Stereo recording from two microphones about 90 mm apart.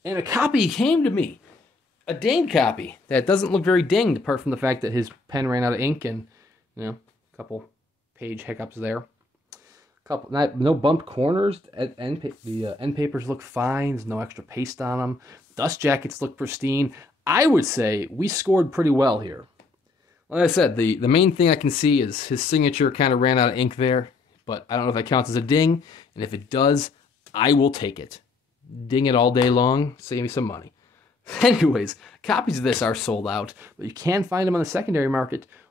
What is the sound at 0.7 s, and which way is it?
Speech, 10° left (ahead or behind).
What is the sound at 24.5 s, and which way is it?
Speech, 45° left (ahead or behind).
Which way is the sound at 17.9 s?
35° right (ahead or behind).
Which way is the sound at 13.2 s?
35° right (ahead or behind).